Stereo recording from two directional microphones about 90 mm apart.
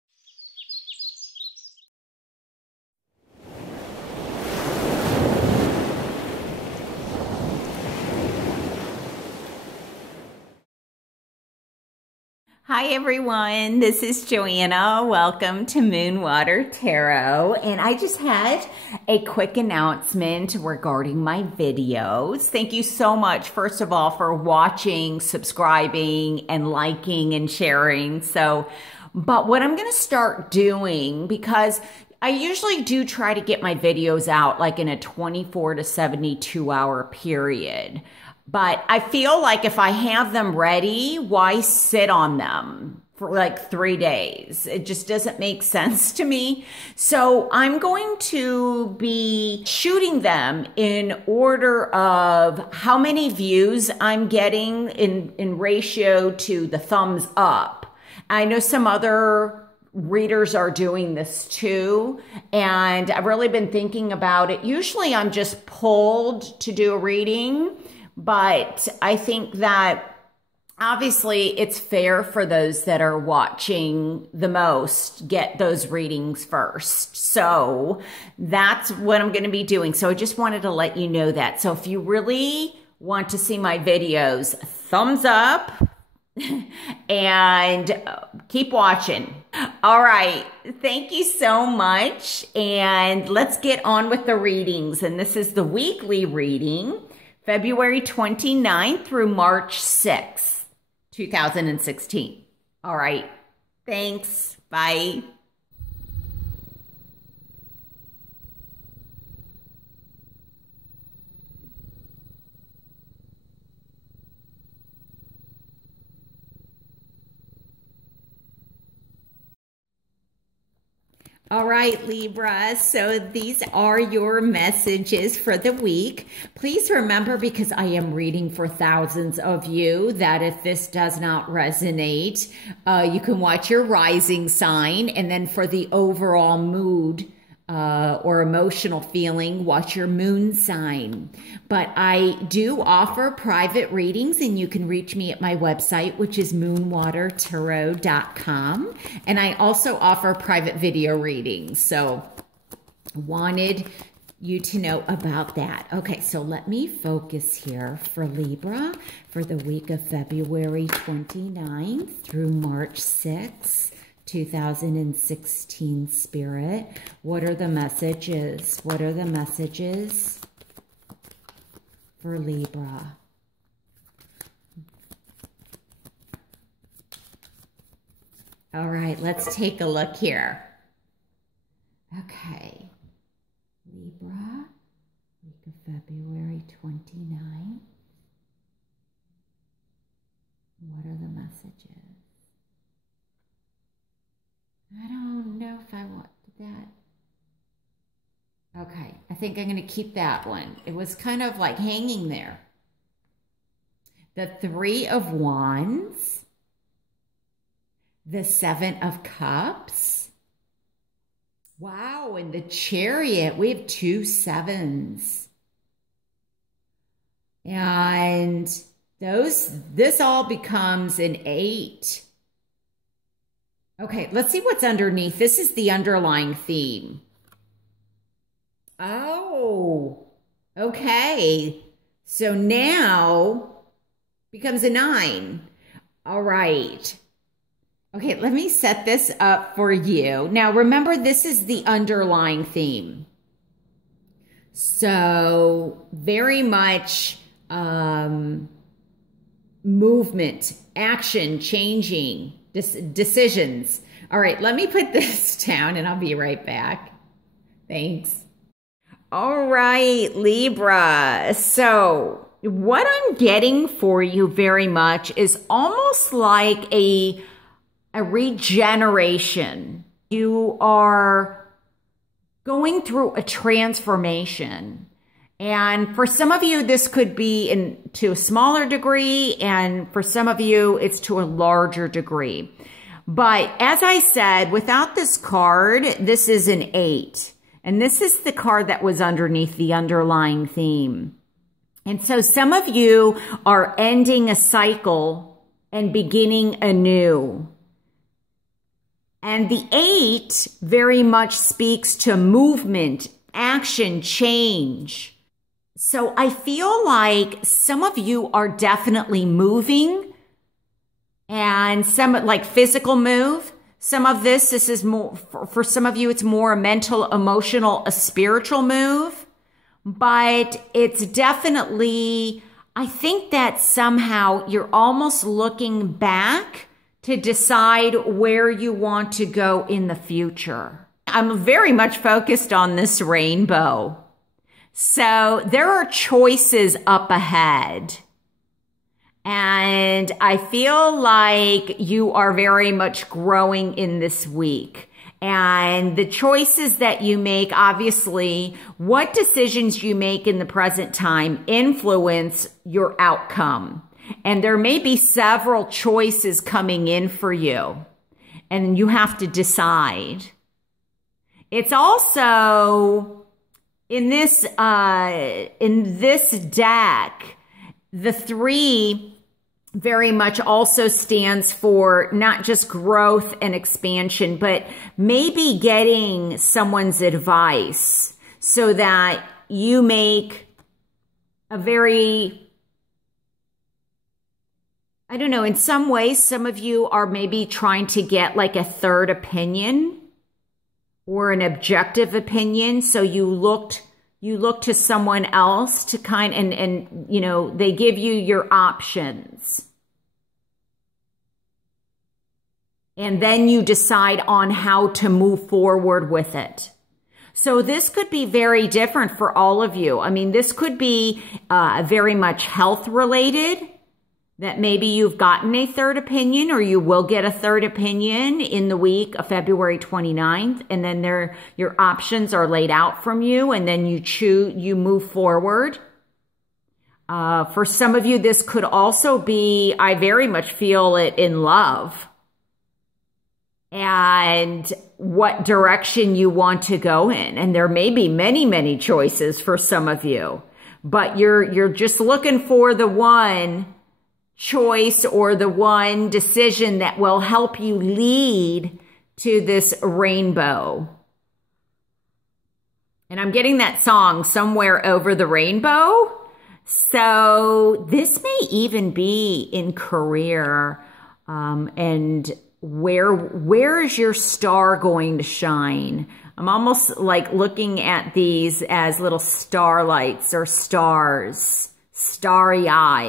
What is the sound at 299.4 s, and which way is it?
A woman's voice, 25° left (ahead or behind).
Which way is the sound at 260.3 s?
5° left (ahead or behind).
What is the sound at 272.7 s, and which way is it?
A woman's voice, 10° left (ahead or behind).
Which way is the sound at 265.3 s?
15° left (ahead or behind).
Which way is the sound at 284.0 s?
20° left (ahead or behind).